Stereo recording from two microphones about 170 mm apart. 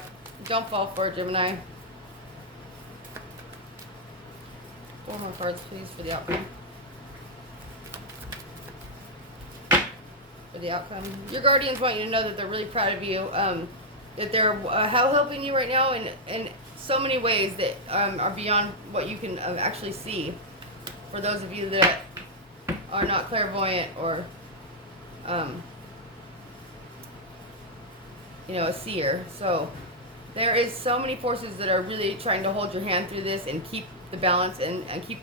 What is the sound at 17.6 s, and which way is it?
A woman's voice, 35° right (ahead or behind).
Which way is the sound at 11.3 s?
30° right (ahead or behind).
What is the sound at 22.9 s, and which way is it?
A woman's voice, 35° right (ahead or behind).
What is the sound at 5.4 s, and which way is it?
A woman's voice, 35° right (ahead or behind).